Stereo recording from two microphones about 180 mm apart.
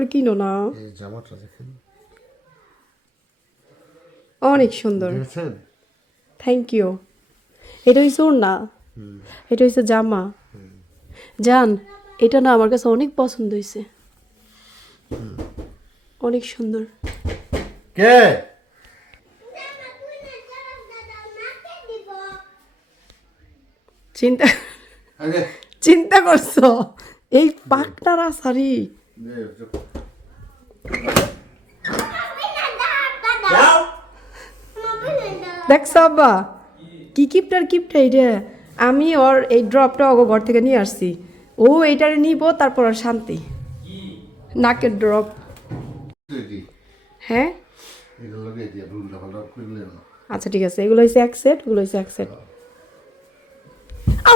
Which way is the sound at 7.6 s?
20° left (ahead or behind).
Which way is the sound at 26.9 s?
15° left (ahead or behind).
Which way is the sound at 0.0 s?
5° left (ahead or behind).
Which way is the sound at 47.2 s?
Centre (ahead or behind).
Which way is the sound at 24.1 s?
Centre (ahead or behind).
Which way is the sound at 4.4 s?
5° left (ahead or behind).